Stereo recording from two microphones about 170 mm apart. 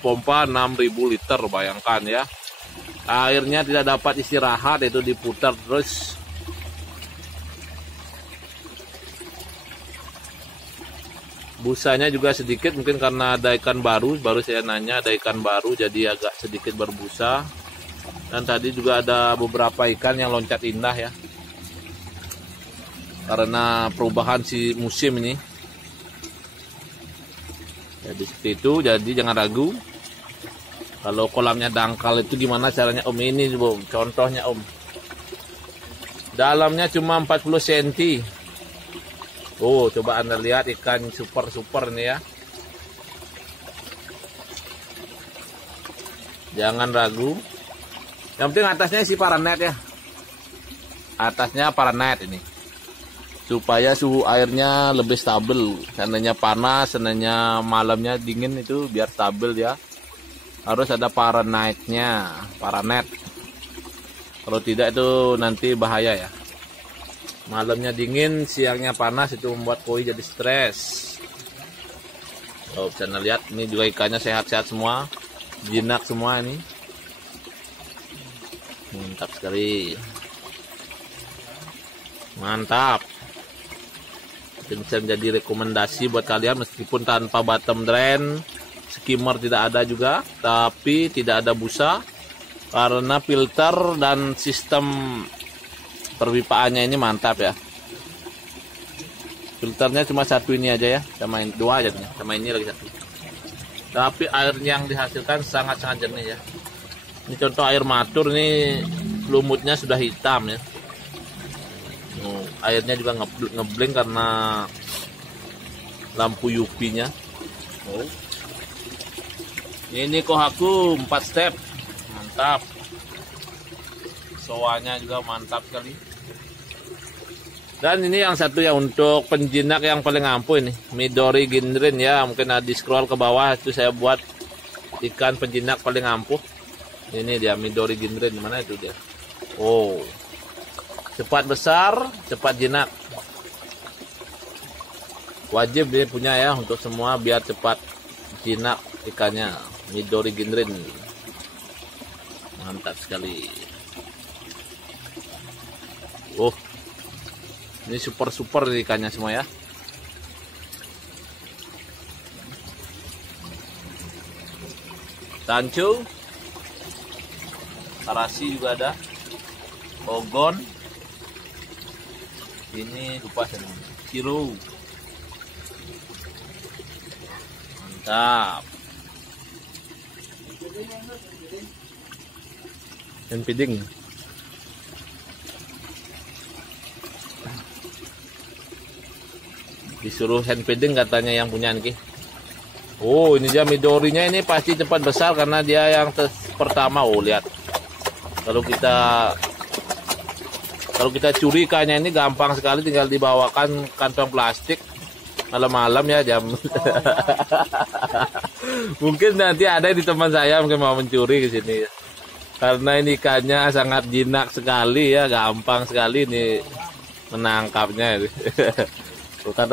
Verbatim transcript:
pompa enam ribu liter, bayangkan ya. Airnya tidak dapat istirahat, itu diputar terus. Busanya juga sedikit, mungkin karena ada ikan baru, baru saya nanya ada ikan baru jadi agak sedikit berbusa. Dan tadi juga ada beberapa ikan yang loncat indah ya, karena perubahan si musim ini. Jadi seperti itu, jadi jangan ragu. Kalau kolamnya dangkal itu gimana caranya Om? Ini Om, contohnya Om. Dalamnya cuma empat puluh sentimeter. Oh, coba Anda lihat ikan super-super nih ya. Jangan ragu. Yang penting atasnya isi paranet ya. Atasnya paranet ini. Supaya suhu airnya lebih stabil. Seandainya panas, seandainya malamnya dingin, itu biar stabil ya. Harus ada paranetnya, paranet. Kalau tidak itu nanti bahaya ya. Malamnya dingin, siangnya panas, itu membuat koi jadi stres. Oh, bisa Anda lihat ini juga ikannya sehat-sehat semua, jinak semua ini. Mantap sekali. Mantap. Itu bisa menjadi rekomendasi buat kalian, meskipun tanpa bottom drain, skimmer tidak ada juga, tapi tidak ada busa karena filter dan sistem perpipaannya ini mantap ya. Filternya cuma satu ini aja ya, sama ini, dua aja nih, sama ini lagi satu. Tapi air yang dihasilkan sangat-sangat jernih ya. Ini contoh air matur nih, lumutnya sudah hitam ya. Oh, airnya juga ngeblink karena lampu U V-nya. Oh. Ini kohaku empat step, mantap. Soanya juga mantap sekali. Dan ini yang satu ya, untuk penjinak yang paling ampuh ini, Midori Ginrin ya. Mungkin ada di scroll ke bawah, itu saya buat ikan penjinak paling ampuh. Ini dia Midori Ginrin, mana itu dia? Oh, cepat besar, cepat jinak. Wajib dia punya ya untuk semua biar cepat jinak ikannya. Midori Ginrin, mantap sekali. Oh, ini super-super ikannya semua ya. Tancu, karasi juga ada, ogon, ini lupa saya, ciru, mantap. Dan piding. Disuruh hand feeding katanya yang punya Anki. Oh, ini dia Midorinya, ini pasti cepat besar karena dia yang pertama. Oh, lihat. Kalau kita kalau kita curi ikannya ini gampang sekali, tinggal dibawakan kantong plastik malam-malam ya jam. Mungkin nanti ada di teman saya mungkin mau mencuri ke sini. Karena ini ikannya sangat jinak sekali ya, gampang sekali nih menangkapnya. Bukan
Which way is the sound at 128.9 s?
Centre (ahead or behind).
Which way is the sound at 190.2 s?
Centre (ahead or behind).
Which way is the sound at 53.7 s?
15° left (ahead or behind).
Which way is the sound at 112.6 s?
10° left (ahead or behind).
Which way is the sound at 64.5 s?
Centre (ahead or behind).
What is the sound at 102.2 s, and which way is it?
Speech, 5° right (ahead or behind).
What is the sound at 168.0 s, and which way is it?
A man's voice, 5° left (ahead or behind).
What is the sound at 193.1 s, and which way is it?
Speech, 5° left (ahead or behind).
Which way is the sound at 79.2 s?
5° left (ahead or behind).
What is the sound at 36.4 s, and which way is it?
Speech, 5° left (ahead or behind).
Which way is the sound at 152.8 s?
10° left (ahead or behind).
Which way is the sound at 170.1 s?
5° left (ahead or behind).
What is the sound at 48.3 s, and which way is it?
A man's voice, 15° left (ahead or behind).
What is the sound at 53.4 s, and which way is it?
Speech, centre (ahead or behind).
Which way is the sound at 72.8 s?
5° left (ahead or behind).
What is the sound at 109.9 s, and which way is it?
A man's voice, centre (ahead or behind).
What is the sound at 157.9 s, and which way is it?
Speech, centre (ahead or behind).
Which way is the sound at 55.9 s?
5° left (ahead or behind).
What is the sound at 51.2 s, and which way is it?
Speech, 10° left (ahead or behind).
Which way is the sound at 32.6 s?
15° left (ahead or behind).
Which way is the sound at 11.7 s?
5° left (ahead or behind).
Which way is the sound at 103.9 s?
10° right (ahead or behind).